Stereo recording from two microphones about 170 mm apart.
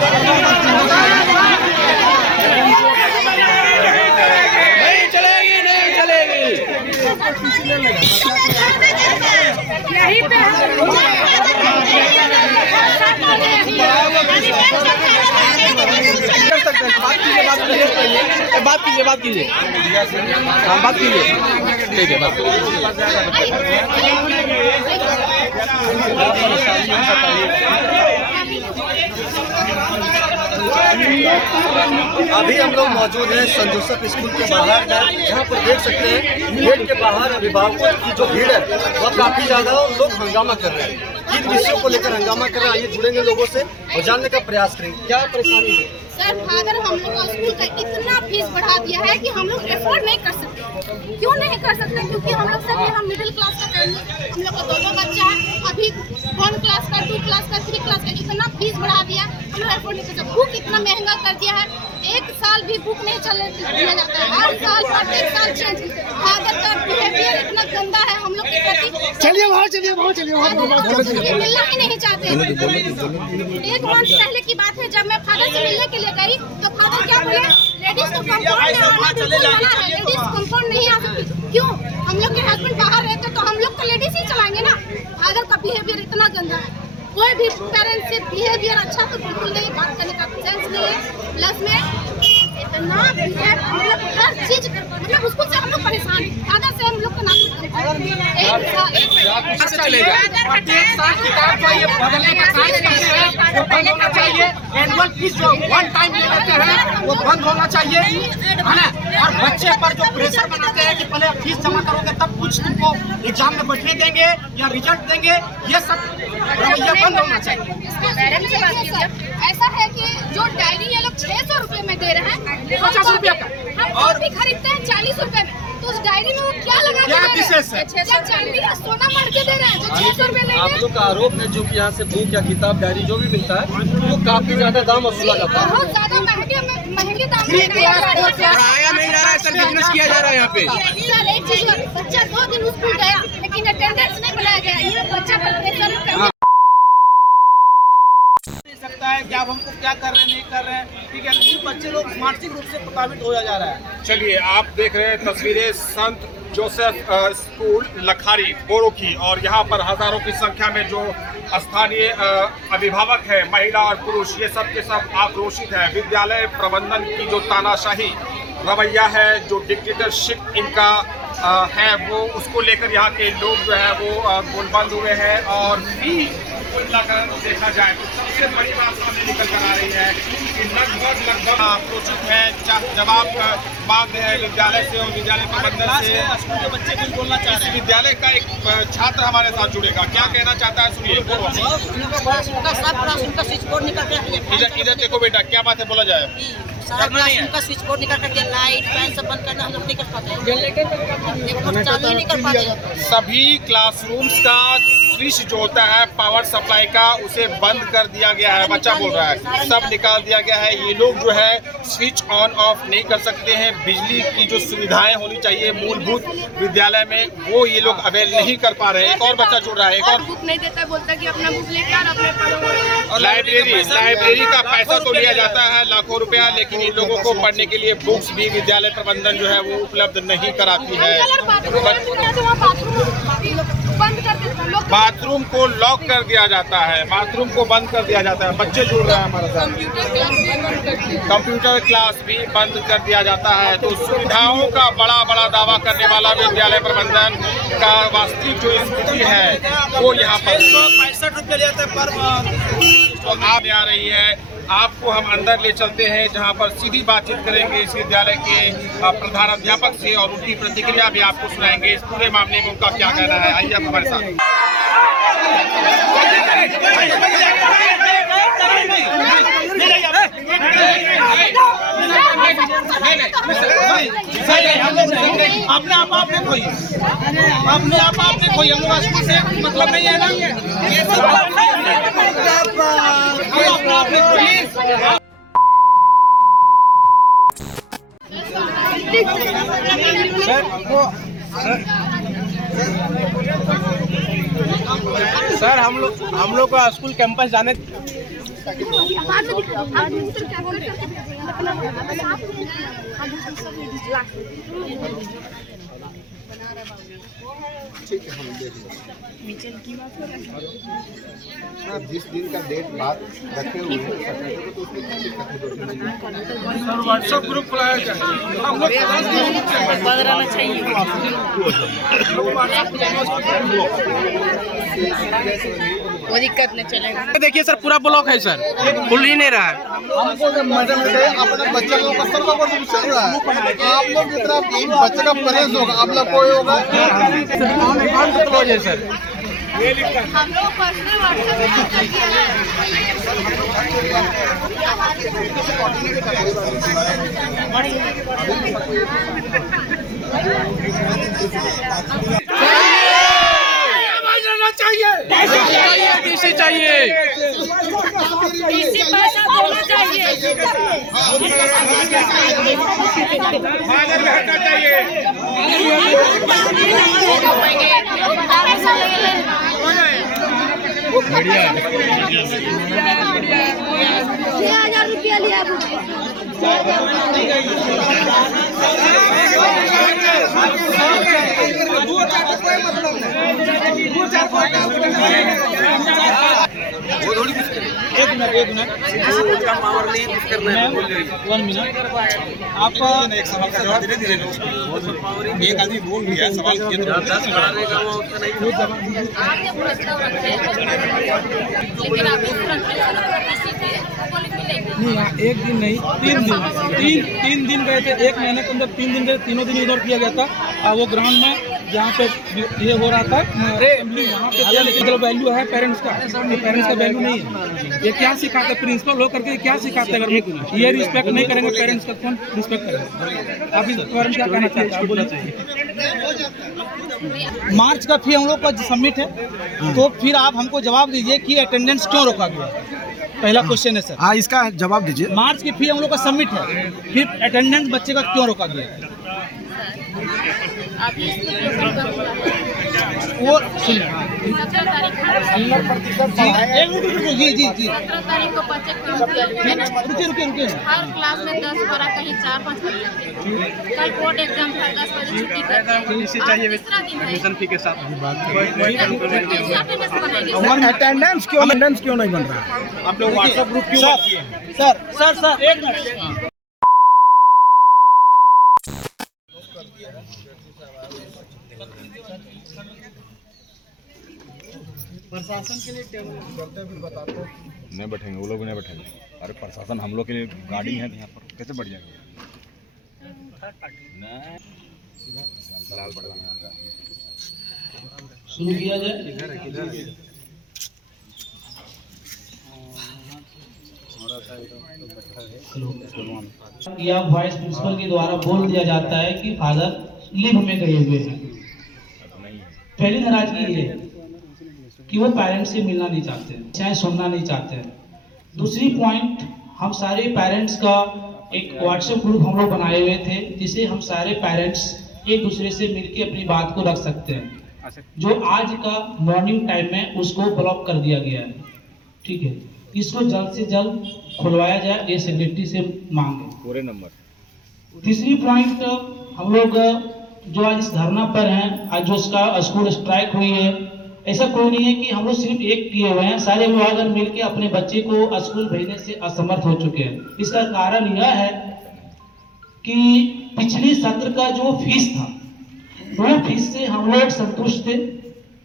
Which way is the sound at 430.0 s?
20° left (ahead or behind).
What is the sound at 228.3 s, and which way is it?
Speech, 30° left (ahead or behind).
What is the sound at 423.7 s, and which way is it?
Speech, 60° left (ahead or behind).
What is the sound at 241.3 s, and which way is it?
Speech, 15° left (ahead or behind).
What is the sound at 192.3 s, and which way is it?
Speech, centre (ahead or behind).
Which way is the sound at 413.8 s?
40° left (ahead or behind).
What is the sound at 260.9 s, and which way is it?
Speech, 15° left (ahead or behind).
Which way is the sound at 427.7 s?
40° left (ahead or behind).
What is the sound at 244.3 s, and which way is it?
Speech, centre (ahead or behind).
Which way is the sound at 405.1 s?
55° left (ahead or behind).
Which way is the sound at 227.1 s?
10° right (ahead or behind).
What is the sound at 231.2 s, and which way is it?
Speech, 40° left (ahead or behind).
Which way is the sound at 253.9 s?
5° left (ahead or behind).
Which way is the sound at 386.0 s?
50° left (ahead or behind).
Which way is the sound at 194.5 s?
30° left (ahead or behind).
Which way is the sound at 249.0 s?
25° right (ahead or behind).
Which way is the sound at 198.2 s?
5° left (ahead or behind).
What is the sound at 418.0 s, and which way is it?
A man's voice, 55° left (ahead or behind).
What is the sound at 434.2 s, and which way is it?
A man's voice, 30° left (ahead or behind).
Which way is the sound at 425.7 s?
85° left.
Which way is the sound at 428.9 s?
20° left (ahead or behind).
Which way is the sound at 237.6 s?
10° left (ahead or behind).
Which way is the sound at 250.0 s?
5° left (ahead or behind).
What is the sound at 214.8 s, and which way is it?
A man's voice, 15° left (ahead or behind).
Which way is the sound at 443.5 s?
25° left (ahead or behind).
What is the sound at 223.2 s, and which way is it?
A man's voice, 15° left (ahead or behind).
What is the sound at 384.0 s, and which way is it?
Chatter, 70° left (ahead or behind).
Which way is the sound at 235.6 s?
5° right (ahead or behind).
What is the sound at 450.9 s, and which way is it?
Speech, 25° left (ahead or behind).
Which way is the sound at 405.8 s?
50° left (ahead or behind).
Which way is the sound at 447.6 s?
25° left (ahead or behind).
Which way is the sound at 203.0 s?
25° left (ahead or behind).